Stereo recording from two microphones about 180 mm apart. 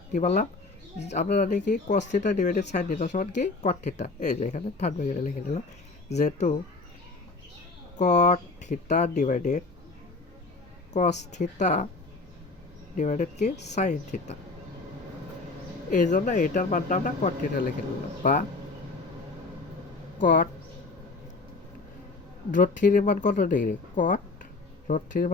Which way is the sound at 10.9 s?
40° left (ahead or behind).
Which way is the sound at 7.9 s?
40° left (ahead or behind).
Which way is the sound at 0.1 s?
40° left (ahead or behind).